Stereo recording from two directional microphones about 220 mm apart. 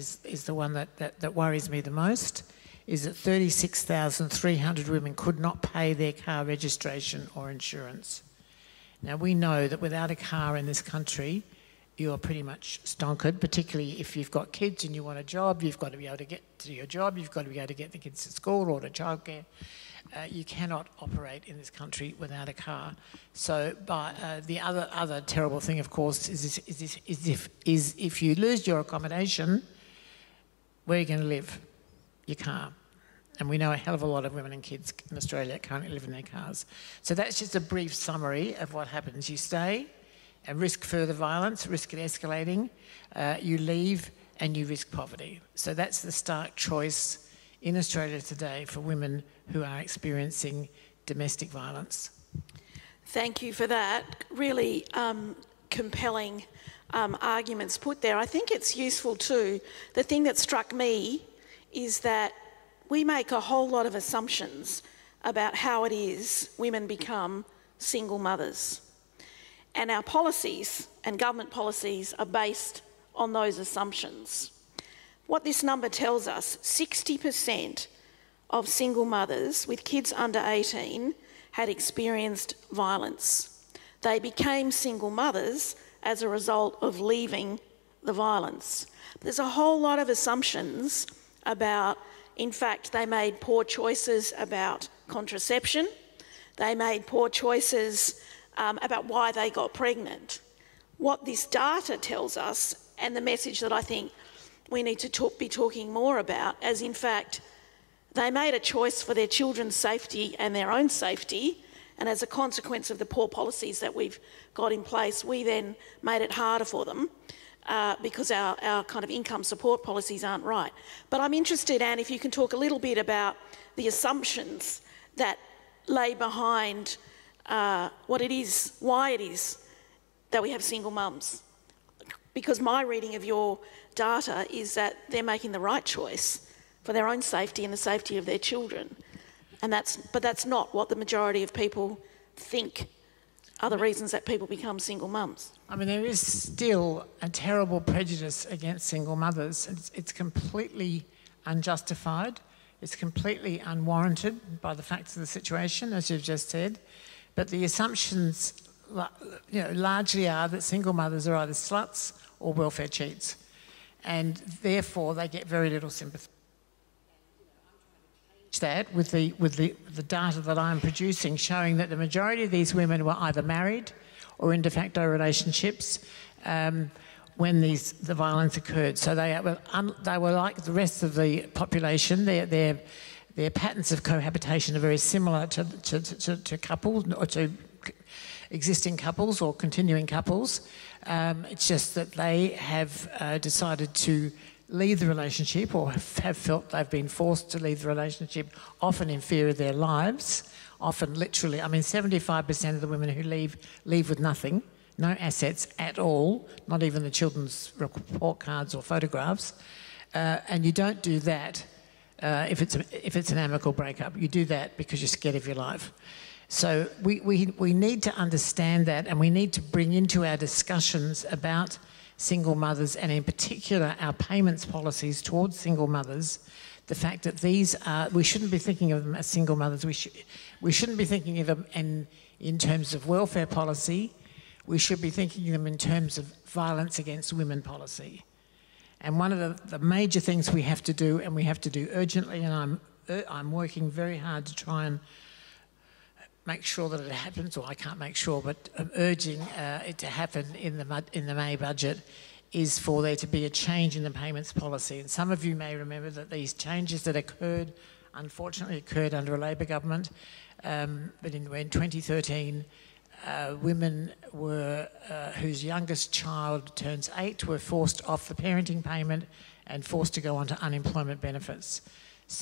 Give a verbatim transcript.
is, is the one that, that, that worries me the most, is that thirty-six thousand three hundred women could not pay their car registration or insurance. Now, we know that without a car in this country, you're pretty much stonkered, particularly if you've got kids and you want a job. You've got to be able to get to your job, you've got to be able to get the kids to school or to childcare. Uh, you cannot operate in this country without a car. So, but uh, the other other terrible thing, of course, is, this, is, this, is, if, is if you lose your accommodation, where are you going to live? Your car. And we know a hell of a lot of women and kids in Australia currently live in their cars. So that's just a brief summary of what happens. You stay and risk further violence, risk it escalating. Uh, you leave and you risk poverty. So that's the stark choice in Australia today for women who are experiencing domestic violence. Thank you for that. Really um, compelling um, arguments put there. I think it's useful too. The thing that struck me is that we make a whole lot of assumptions about how it is women become single mothers. And our policies and government policies are based on those assumptions. What this number tells us, sixty percent of single mothers with kids under eighteen had experienced violence. They became single mothers as a result of leaving the violence. There's a whole lot of assumptions about, in fact, they made poor choices about contraception. They made poor choices um, about why they got pregnant. What this data tells us, and the message that I think we need to talk, be talking more about, as in fact, they made a choice for their children's safety and their own safety, and as a consequence of the poor policies that we've got in place, we then made it harder for them uh, because our, our kind of income support policies aren't right. But I'm interested, Anne, if you can talk a little bit about the assumptions that lay behind uh, what it is, why it is that we have single mums. Because my reading of your data is that they're making the right choice for their own safety and the safety of their children. And that's, but that's not what the majority of people think are the reasons that people become single mums. I mean, there is still a terrible prejudice against single mothers. It's, it's completely unjustified. It's completely unwarranted by the facts of the situation, as you've just said. But the assumptions, you know, largely are that single mothers are either sluts or welfare cheats, and therefore they get very little sympathy. That with the with the the data that I'm producing, showing that the majority of these women were either married or in de facto relationships um, when these the violence occurred. So they were un, they were like the rest of the population. Their their their patterns of cohabitation are very similar to to, to, to couples or to existing couples or continuing couples. Um, it's just that they have uh, decided to leave the relationship, or have felt they've been forced to leave the relationship, often in fear of their lives, often literally. I mean, seventy-five percent of the women who leave, leave with nothing, no assets at all, not even the children's report cards or photographs. Uh, and you don't do that uh, if it's a, if it's an amicable breakup. You do that because you're scared of your life. So we, we, we need to understand that, and we need to bring into our discussions about single mothers, and in particular our payments policies towards single mothers, the fact that these are, we shouldn't be thinking of them as single mothers. We, sh we shouldn't be thinking of them in, in terms of welfare policy. We should be thinking of them in terms of violence against women policy. And one of the, the major things we have to do, and we have to do urgently, and I'm, I'm working very hard to try and make sure that it happens, or I can't make sure, but I'm urging uh, it to happen in the, in the May budget, is for there to be a change in the payments policy. And some of you may remember that these changes that occurred, unfortunately occurred under a Labor government, um, but in, in twenty thirteen, uh, women were, uh, whose youngest child turns eight were forced off the parenting payment and forced to go on to unemployment benefits.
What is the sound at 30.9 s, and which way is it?
Speech, 10° left (ahead or behind).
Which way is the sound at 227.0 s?
10° left (ahead or behind).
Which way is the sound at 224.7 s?
25° left (ahead or behind).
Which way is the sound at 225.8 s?
15° left (ahead or behind).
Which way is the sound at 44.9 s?
20° left (ahead or behind).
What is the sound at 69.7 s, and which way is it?
Speech, 10° left (ahead or behind).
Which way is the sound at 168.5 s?
10° left (ahead or behind).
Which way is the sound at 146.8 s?
25° left (ahead or behind).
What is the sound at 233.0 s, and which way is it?
A man's voice, 20° left (ahead or behind).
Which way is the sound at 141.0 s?
10° left (ahead or behind).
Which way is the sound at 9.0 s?
10° left (ahead or behind).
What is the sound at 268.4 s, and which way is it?
A man's voice, 10° left (ahead or behind).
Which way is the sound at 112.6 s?
20° left (ahead or behind).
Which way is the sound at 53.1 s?
10° left (ahead or behind).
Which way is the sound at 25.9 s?
25° left (ahead or behind).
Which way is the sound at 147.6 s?
20° left (ahead or behind).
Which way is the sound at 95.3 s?
5° left (ahead or behind).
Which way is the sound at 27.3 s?
10° left (ahead or behind).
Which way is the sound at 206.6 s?
15° left (ahead or behind).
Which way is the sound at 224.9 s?
5° left (ahead or behind).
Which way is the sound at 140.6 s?
35° left (ahead or behind).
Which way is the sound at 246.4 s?
10° left (ahead or behind).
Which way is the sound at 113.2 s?
35° left (ahead or behind).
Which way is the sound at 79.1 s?
10° left (ahead or behind).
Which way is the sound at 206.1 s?
35° left (ahead or behind).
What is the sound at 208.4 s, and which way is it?
Speech, 10° left (ahead or behind).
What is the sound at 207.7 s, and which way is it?
Speech, 20° left (ahead or behind).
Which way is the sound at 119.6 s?
35° left (ahead or behind).